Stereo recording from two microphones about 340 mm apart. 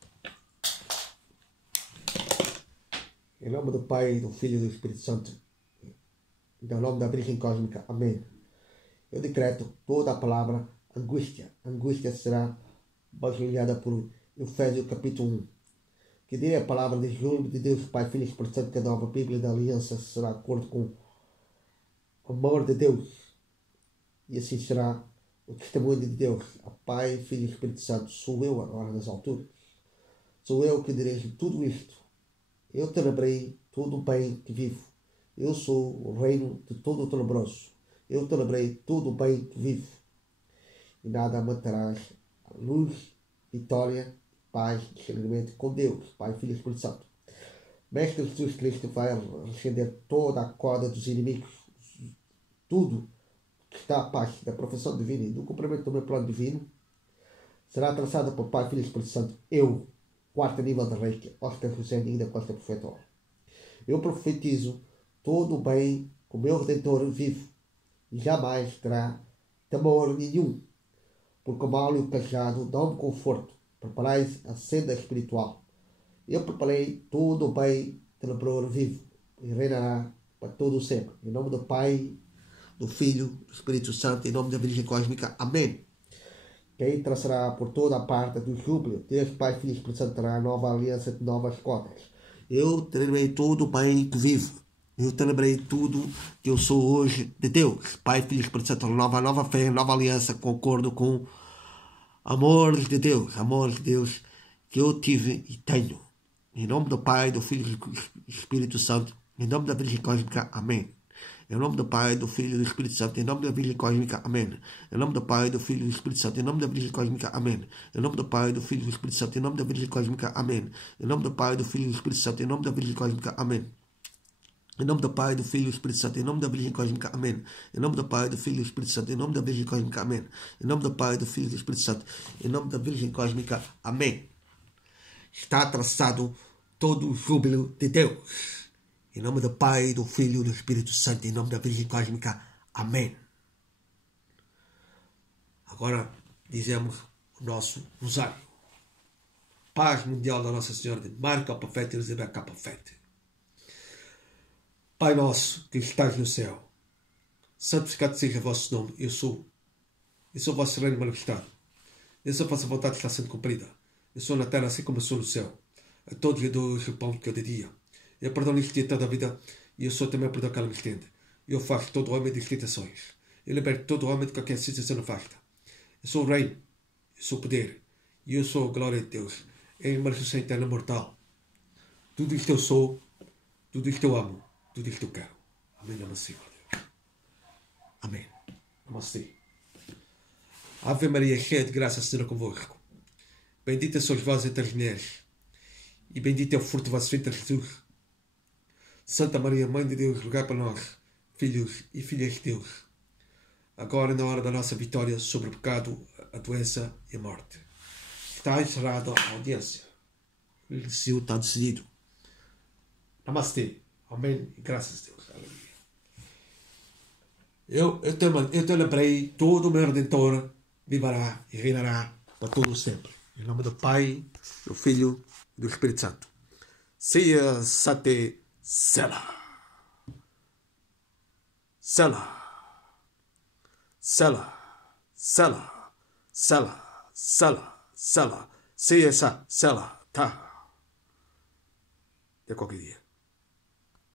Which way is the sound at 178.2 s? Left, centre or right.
Centre.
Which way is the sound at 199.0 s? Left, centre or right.
Centre.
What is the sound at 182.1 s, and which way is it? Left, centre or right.
Speech, centre.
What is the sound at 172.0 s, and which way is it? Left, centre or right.
Speech, centre.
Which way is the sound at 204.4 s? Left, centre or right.
Centre.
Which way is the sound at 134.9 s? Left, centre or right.
Centre.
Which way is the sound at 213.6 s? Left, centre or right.
Centre.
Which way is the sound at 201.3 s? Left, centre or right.
Centre.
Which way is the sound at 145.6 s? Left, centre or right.
Centre.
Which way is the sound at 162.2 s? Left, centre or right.
Centre.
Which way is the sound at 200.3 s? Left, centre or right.
Right.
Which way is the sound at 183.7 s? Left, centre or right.
Centre.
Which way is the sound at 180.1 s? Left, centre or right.
Centre.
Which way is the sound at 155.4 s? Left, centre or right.
Centre.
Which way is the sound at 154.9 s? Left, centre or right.
Centre.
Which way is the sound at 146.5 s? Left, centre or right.
Centre.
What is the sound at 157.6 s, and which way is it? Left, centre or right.
Speech, centre.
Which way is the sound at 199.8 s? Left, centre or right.
Centre.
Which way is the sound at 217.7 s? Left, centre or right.
Centre.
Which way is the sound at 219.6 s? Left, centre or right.
Right.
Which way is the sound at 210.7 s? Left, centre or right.
Centre.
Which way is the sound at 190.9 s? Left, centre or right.
Centre.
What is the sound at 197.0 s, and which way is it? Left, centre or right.
Speech, centre.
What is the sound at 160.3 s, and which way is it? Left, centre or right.
Speech, centre.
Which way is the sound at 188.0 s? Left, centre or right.
Centre.